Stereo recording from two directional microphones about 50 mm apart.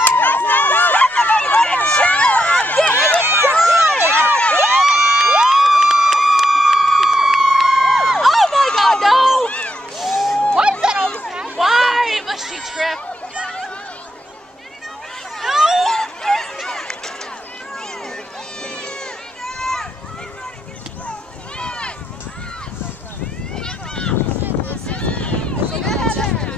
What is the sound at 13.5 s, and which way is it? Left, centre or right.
Chatter, centre.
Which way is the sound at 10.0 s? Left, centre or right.
Centre.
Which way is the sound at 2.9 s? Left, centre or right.
Left.